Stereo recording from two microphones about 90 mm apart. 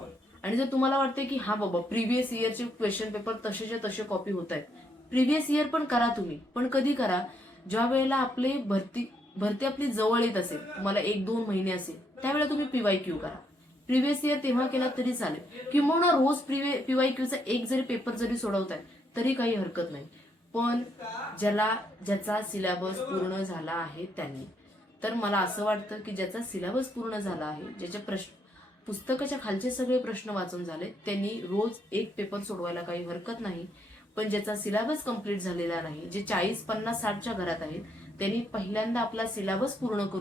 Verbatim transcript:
आणि जर तुम्हाला वाटते की हा बाबा प्रिव्हियस इयरचे क्वेश्चन पेपर तसेच्या तसे कॉपी होत आहेत, प्रिव्हियस इयर पण करा तुम्ही, पण कधी करा ज्या वेळेला आपले भरती भरती आपली जवळ येत असेल, तुम्हाला एक दोन महिने असेल त्यावेळेला तुम्ही पीवाय क्यू करा. प्रिव्हियस इयर तेव्हा केला तरी चालेल, किंवा रोज पीवाय क्यूचा एक जरी पेपर जरी सोडवताय तरी काही हरकत नाही. पण ज्याला ज्याचा सिलेबस पूर्ण झाला आहे त्यांनी, तर मला असं वाटतं की ज्याचा सिलेबस पूर्ण झाला आहे, ज्याच्या प्रश्न पुस्तकाच्या खालचे सगळे प्रश्न वाचून झाले, त्यांनी रोज एक पेपर सोडवायला काही हरकत नाही. पण ज्याचा सिलेबस कंप्लीट झालेला नाही, जे चाळीस पन्नास साठच्या घरात आहेत, त्यांनी पहिल्यांदा आपला सिलेबस पूर्ण करून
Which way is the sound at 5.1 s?
15° left (ahead or behind).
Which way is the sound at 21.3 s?
20° left (ahead or behind).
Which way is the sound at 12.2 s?
20° left (ahead or behind).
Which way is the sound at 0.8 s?
20° left (ahead or behind).